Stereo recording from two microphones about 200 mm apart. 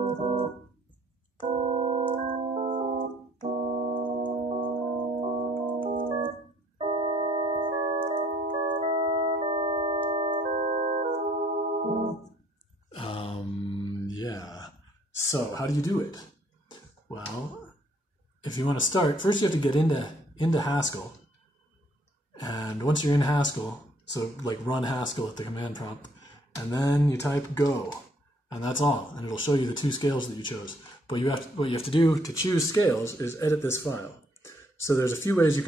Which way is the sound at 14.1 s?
20° left (ahead or behind).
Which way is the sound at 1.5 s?
30° right (ahead or behind).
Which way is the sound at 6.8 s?
25° right (ahead or behind).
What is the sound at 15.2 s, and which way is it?
Speech, 15° left (ahead or behind).